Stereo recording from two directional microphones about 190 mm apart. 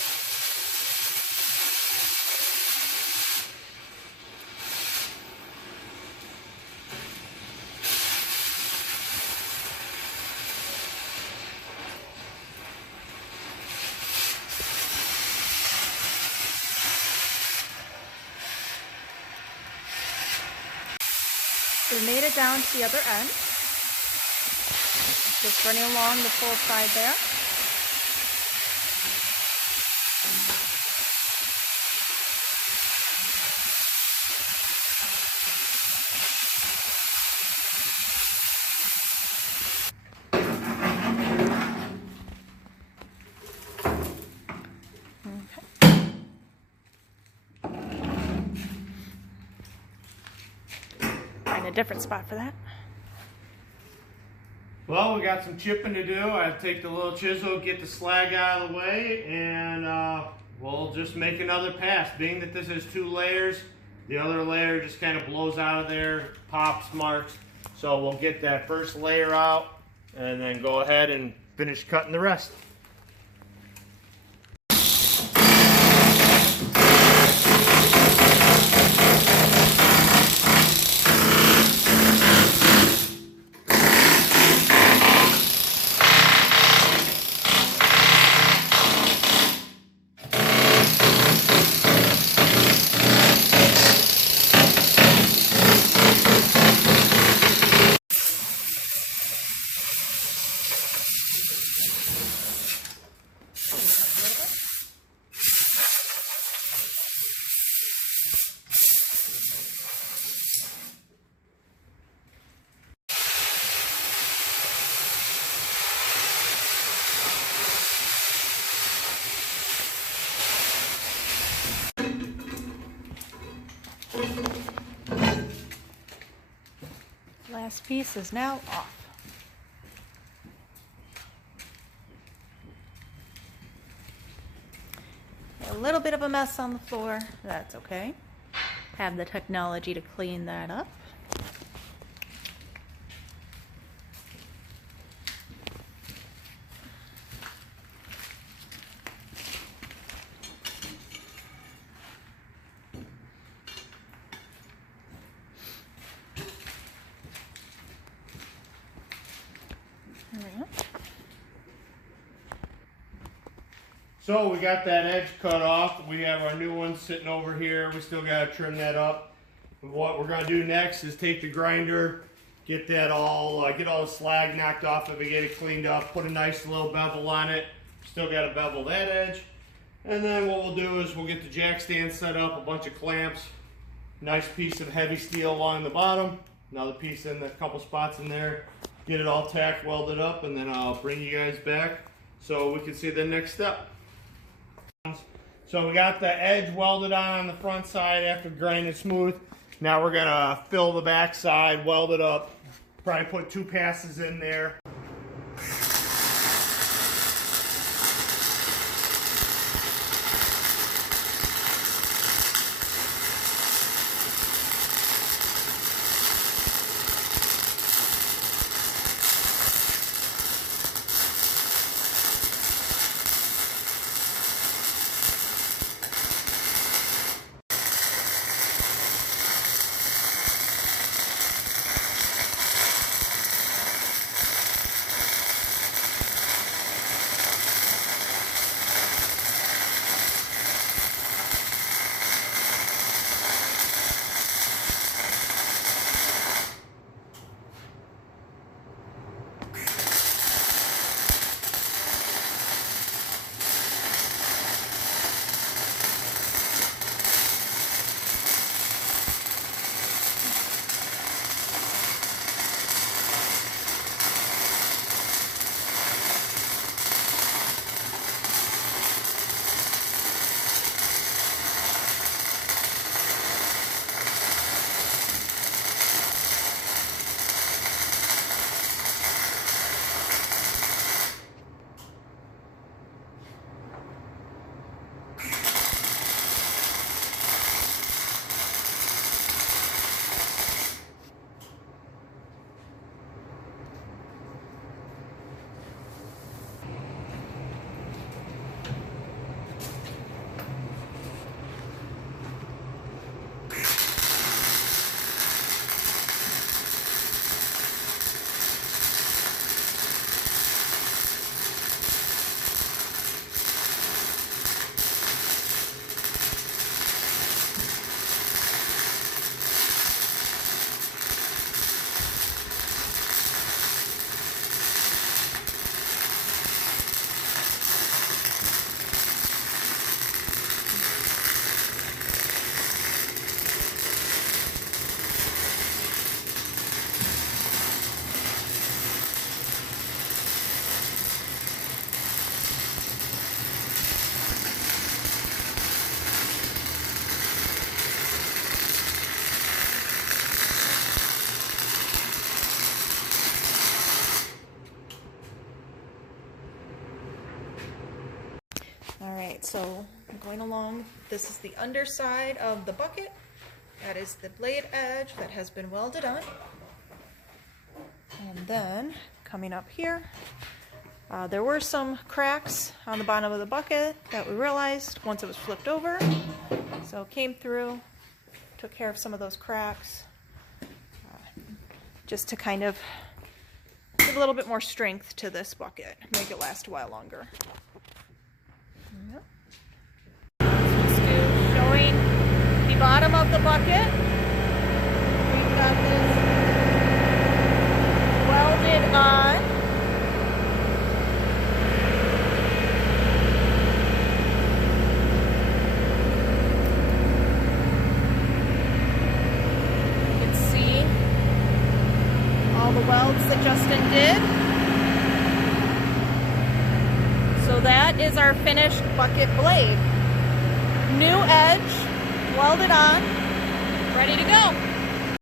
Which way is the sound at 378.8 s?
15° left (ahead or behind).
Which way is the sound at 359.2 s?
25° left (ahead or behind).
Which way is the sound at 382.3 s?
5° left (ahead or behind).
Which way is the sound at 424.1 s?
25° left (ahead or behind).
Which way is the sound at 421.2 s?
15° left (ahead or behind).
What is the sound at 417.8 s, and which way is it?
Speech, 10° left (ahead or behind).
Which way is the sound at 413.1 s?
15° left (ahead or behind).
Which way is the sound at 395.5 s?
15° left (ahead or behind).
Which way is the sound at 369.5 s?
Centre (ahead or behind).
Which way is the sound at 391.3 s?
10° left (ahead or behind).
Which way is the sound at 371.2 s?
Centre (ahead or behind).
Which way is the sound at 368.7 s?
20° left (ahead or behind).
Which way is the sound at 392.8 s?
5° left (ahead or behind).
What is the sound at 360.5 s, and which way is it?
A woman's voice, 35° left (ahead or behind).